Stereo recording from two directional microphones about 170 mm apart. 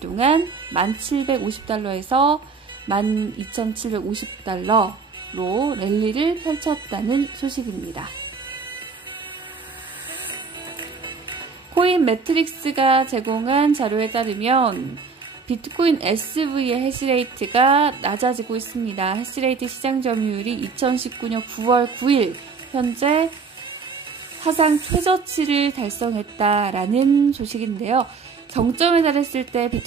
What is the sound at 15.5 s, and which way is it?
A woman's voice, 35° right (ahead or behind).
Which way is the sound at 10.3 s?
25° right (ahead or behind).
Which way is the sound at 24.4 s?
35° right (ahead or behind).